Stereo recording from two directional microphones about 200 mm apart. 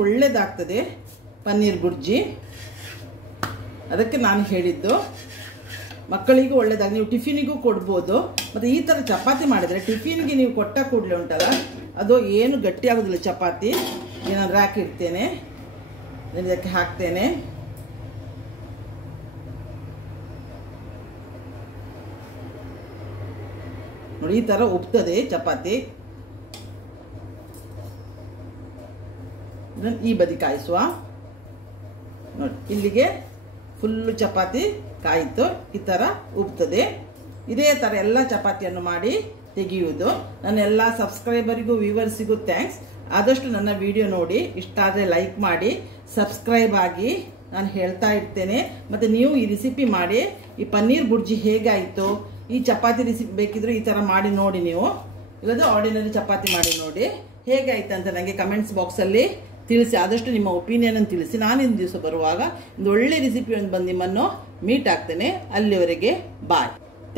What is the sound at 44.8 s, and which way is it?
A woman's voice, 55° right (ahead or behind).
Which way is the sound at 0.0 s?
50° right (ahead or behind).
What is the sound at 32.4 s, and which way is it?
Speech, 50° right (ahead or behind).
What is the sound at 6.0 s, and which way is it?
Speech, 50° right (ahead or behind).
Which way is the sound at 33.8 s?
50° right (ahead or behind).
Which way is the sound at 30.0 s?
50° right (ahead or behind).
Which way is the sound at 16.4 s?
50° right (ahead or behind).